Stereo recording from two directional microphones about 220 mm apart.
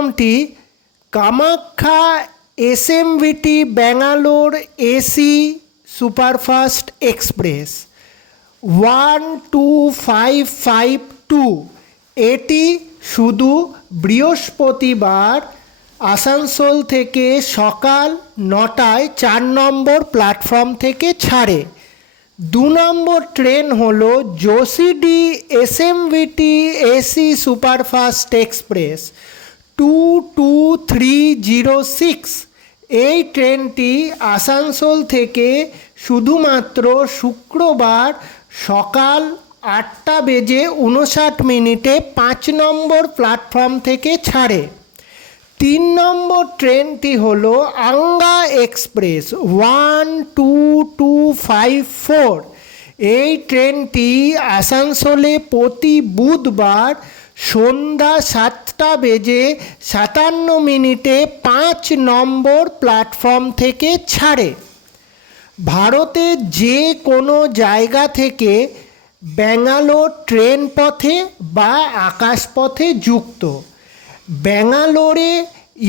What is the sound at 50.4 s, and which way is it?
A woman's voice, 45° left (ahead or behind).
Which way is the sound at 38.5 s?
45° left (ahead or behind).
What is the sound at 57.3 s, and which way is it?
Speech, 45° left (ahead or behind).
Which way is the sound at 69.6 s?
45° left (ahead or behind).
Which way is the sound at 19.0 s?
50° left (ahead or behind).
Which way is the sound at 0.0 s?
45° left (ahead or behind).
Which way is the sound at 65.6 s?
50° left (ahead or behind).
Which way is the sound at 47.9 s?
35° left (ahead or behind).